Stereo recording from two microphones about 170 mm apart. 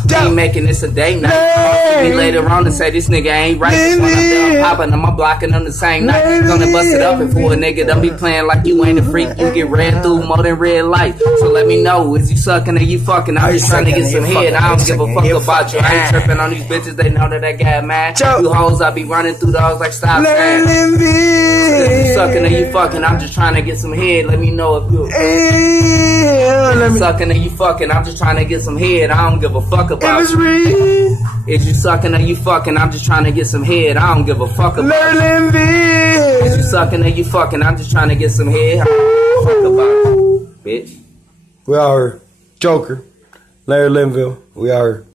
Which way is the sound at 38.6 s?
Centre (ahead or behind).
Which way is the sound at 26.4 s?
Centre (ahead or behind).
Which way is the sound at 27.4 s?
10° left (ahead or behind).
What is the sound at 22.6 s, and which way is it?
Speech, 10° left (ahead or behind).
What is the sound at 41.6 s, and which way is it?
Speech, 5° left (ahead or behind).